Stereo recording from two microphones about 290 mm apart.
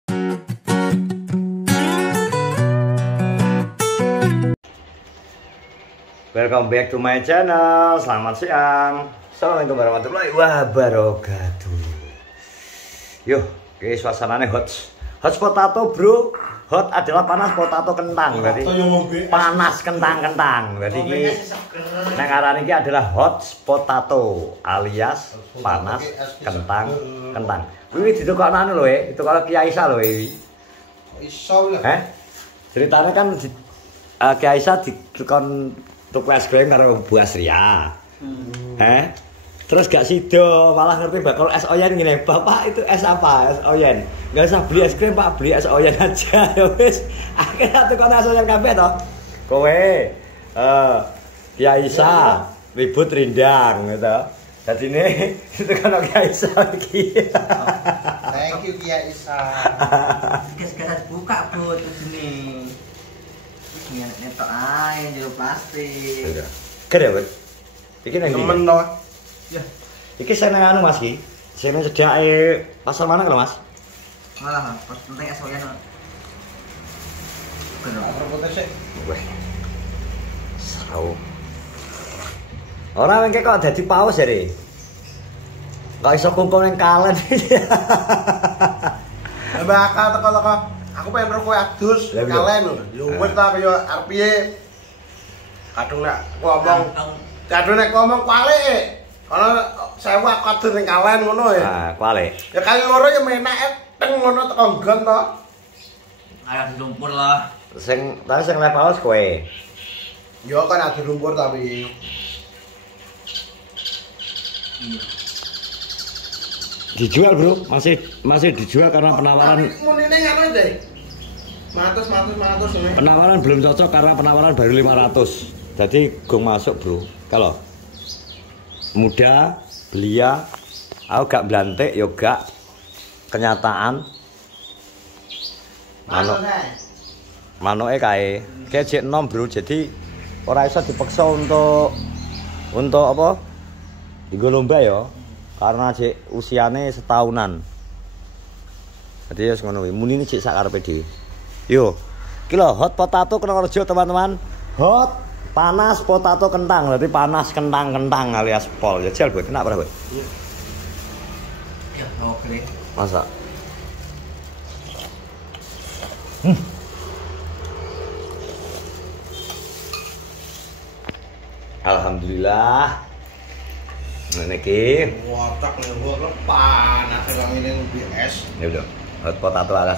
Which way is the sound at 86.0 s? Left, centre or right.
Centre.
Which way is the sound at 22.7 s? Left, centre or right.
Centre.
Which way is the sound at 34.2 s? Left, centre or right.
Centre.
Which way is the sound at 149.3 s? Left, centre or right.
Centre.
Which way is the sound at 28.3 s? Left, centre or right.
Centre.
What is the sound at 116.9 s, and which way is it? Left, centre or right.
Speech, left.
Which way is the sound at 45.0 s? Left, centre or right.
Left.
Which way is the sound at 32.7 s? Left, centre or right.
Left.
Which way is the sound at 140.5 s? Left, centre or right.
Centre.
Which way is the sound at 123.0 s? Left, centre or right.
Left.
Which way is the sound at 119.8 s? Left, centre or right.
Right.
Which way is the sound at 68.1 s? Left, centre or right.
Centre.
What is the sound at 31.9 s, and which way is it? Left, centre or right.
Speech, centre.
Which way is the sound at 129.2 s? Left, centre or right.
Left.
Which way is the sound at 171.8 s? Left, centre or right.
Centre.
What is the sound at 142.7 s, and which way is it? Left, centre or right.
A man's voice, centre.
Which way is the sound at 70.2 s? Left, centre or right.
Left.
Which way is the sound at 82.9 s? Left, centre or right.
Centre.